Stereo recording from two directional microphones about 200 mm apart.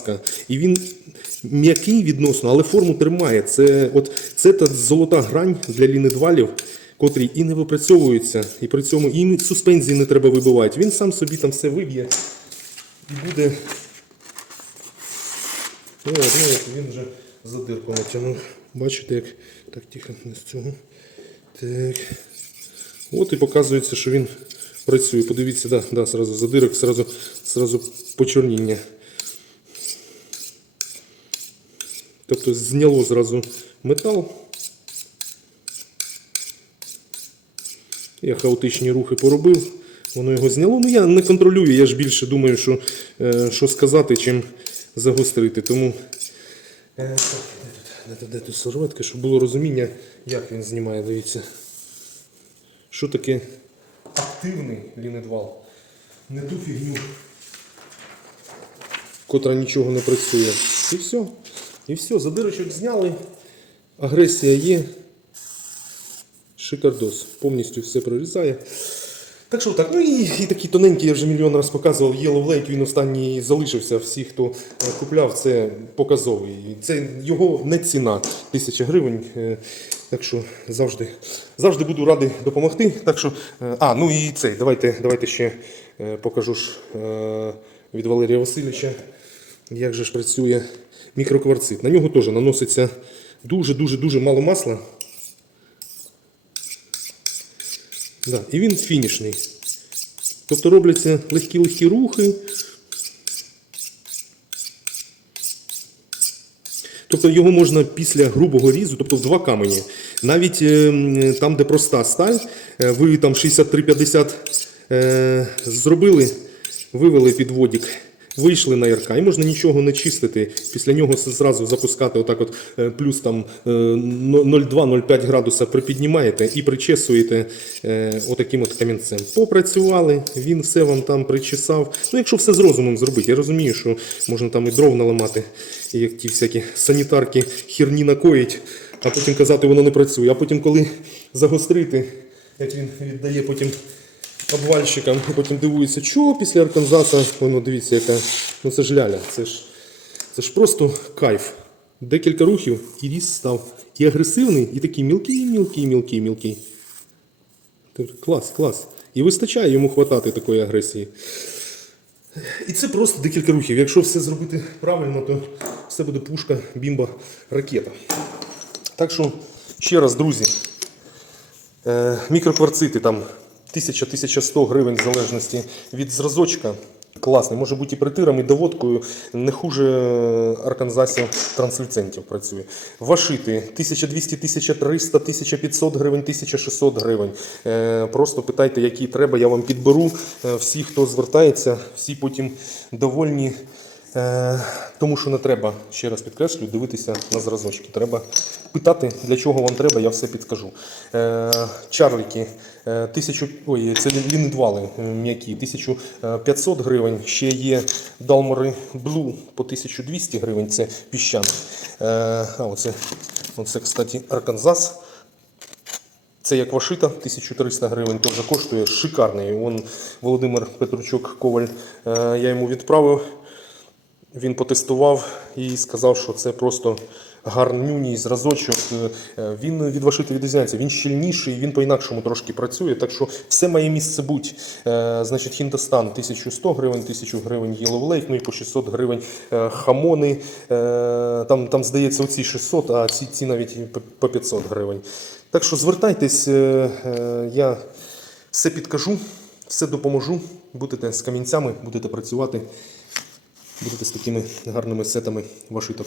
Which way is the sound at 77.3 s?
25° right (ahead or behind).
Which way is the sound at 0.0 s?
35° right (ahead or behind).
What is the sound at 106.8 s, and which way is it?
A man's voice, 40° right (ahead or behind).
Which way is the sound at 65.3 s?
25° right (ahead or behind).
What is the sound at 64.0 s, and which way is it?
Speech, 30° right (ahead or behind).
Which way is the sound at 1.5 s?
35° right (ahead or behind).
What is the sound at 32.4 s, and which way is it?
Speech, 40° right (ahead or behind).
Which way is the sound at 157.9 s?
35° right (ahead or behind).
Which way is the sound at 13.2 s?
50° right (ahead or behind).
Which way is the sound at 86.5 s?
20° right (ahead or behind).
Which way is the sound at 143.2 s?
60° right (ahead or behind).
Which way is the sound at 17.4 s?
60° right (ahead or behind).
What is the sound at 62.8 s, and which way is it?
Speech, 50° right (ahead or behind).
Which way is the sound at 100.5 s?
40° right (ahead or behind).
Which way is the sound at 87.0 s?
5° right (ahead or behind).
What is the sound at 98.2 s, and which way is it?
A man's voice, 40° right (ahead or behind).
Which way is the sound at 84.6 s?
10° right (ahead or behind).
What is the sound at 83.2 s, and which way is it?
Speech, centre (ahead or behind).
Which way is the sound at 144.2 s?
60° right (ahead or behind).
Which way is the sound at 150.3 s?
50° right (ahead or behind).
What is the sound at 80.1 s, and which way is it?
Speech, 50° right (ahead or behind).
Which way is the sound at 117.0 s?
40° right (ahead or behind).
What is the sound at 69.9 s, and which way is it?
Speech, 50° right (ahead or behind).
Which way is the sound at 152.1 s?
35° right (ahead or behind).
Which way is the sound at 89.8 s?
45° right (ahead or behind).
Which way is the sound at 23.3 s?
35° right (ahead or behind).